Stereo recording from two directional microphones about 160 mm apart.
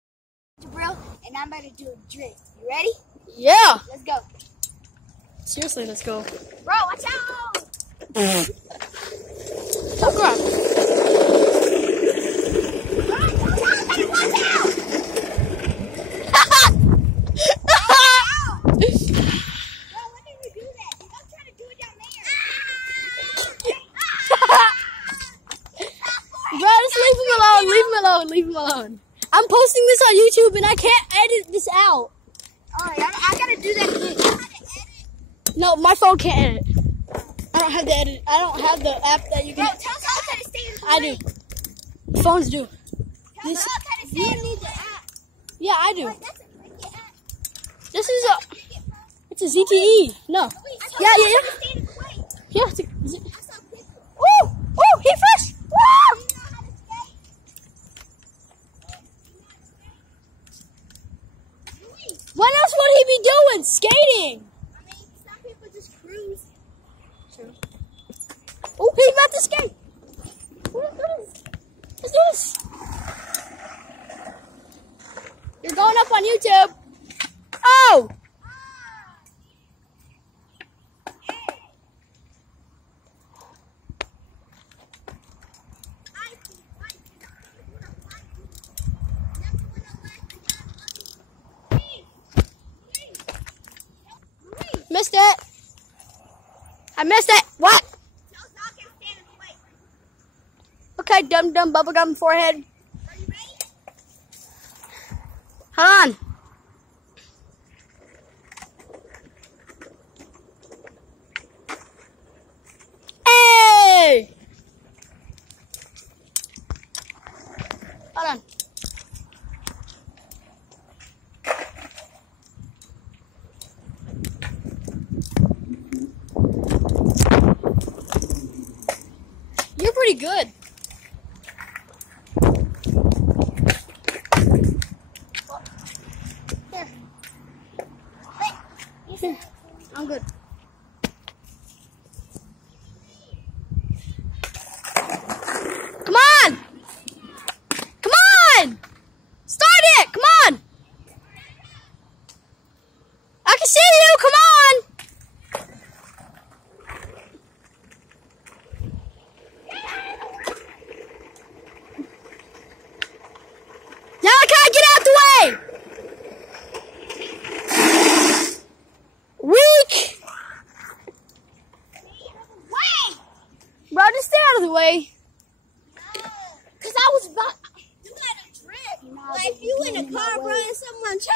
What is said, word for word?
Bro, and I'm about to do a drift. You ready? Yeah. Let's go. Seriously, let's go. Bro, watch out! Oh, crap. Leave him alone, leave him alone. I'm posting this on YouTube and I can't edit this out. Oh, I, I gotta do that again. You know how to edit? No, my phone can't edit. I don't have the edit. I don't have the app that you can. Bro, tell us how to stay in the I do. Phones do. Tell this, us how to stay you in need the app. Yeah, I do. Wait, that's a cricket app. This is a. It's a Z T E. No. Yeah, yeah, yeah. Yeah, it's a. Woo! Woo! He fish! Woo! What else would he be doing? Skating! I mean, some people just cruise. True. Oh, he's about to skate! What is this? What's this? You're going up on YouTube. Oh! Missed it. I missed it. What? Okay, dum dum bubblegum forehead. Are you ready? Hold on. Hey! Hold on. You're pretty good. There. Wait. Here. I'm good. Come on! Come on! Start it! Come on! I can see you! Come on! Bro, just stay out of the way. No. Cause I was about to do like a drift. Like if you in a car, bro, and someone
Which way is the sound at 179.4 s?
55° right (ahead or behind).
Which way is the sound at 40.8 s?
40° right (ahead or behind).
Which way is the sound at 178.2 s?
40° left (ahead or behind).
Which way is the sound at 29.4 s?
40° right (ahead or behind).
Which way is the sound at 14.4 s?
5° left (ahead or behind).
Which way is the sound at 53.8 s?
15° left (ahead or behind).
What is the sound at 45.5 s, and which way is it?
Speech, 35° right (ahead or behind).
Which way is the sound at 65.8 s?
55° right (ahead or behind).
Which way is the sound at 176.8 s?
30° right (ahead or behind).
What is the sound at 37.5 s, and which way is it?
A woman's voice, 50° right (ahead or behind).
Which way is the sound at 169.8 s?
35° right (ahead or behind).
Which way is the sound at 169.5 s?
15° right (ahead or behind).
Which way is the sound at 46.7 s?
30° right (ahead or behind).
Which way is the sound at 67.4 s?
25° right (ahead or behind).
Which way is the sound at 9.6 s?
15° left (ahead or behind).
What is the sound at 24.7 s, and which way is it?
Wail, 30° right (ahead or behind).